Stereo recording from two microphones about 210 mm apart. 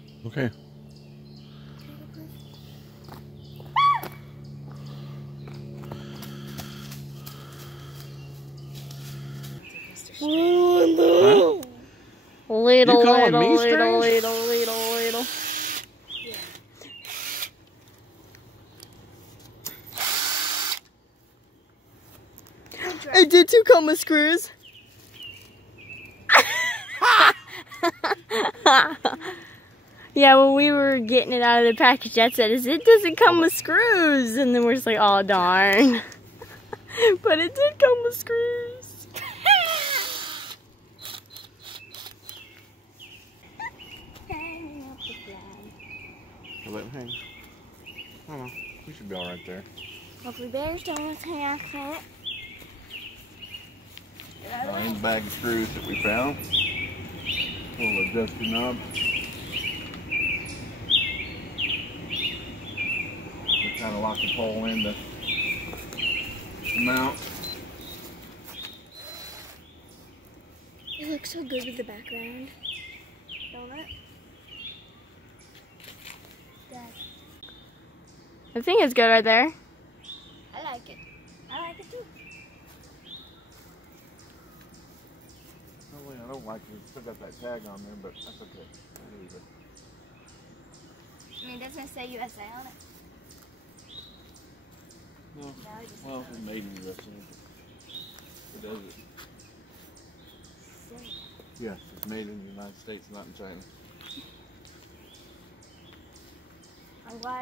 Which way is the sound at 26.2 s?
10° left (ahead or behind).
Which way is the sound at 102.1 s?
20° left (ahead or behind).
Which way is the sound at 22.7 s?
15° left (ahead or behind).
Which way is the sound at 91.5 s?
40° right (ahead or behind).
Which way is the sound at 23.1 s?
15° left (ahead or behind).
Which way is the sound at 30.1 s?
10° left (ahead or behind).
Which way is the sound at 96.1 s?
30° left (ahead or behind).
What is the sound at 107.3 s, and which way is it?
Speech, 5° right (ahead or behind).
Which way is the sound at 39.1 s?
30° right (ahead or behind).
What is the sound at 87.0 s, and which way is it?
Speech, 15° left (ahead or behind).